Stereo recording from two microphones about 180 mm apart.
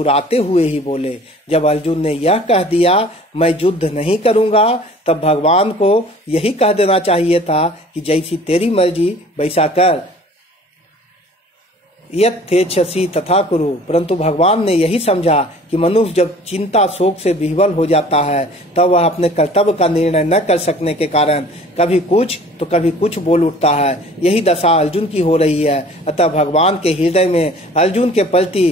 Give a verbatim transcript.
मुस्कुराते हुए ही बोले। जब अर्जुन ने यह कह दिया मैं युद्ध नहीं करूंगा, तब भगवान को यही कह देना चाहिए था कि जैसी तेरी मर्जी वैसा कर, यथेच्छसि तथा कुरु। परंतु भगवान ने यही समझा कि मनुष्य जब चिंता शोक से विह्वल हो जाता है तब वह अपने कर्तव्य का निर्णय न कर सकने के कारण कभी कुछ तो कभी कुछ बोल उठता है। यही दशा अर्जुन की हो रही है। अतः भगवान के हृदय में अर्जुन के प्रति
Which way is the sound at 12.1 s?
35° left (ahead or behind).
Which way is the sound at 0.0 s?
35° left (ahead or behind).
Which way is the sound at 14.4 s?
35° left (ahead or behind).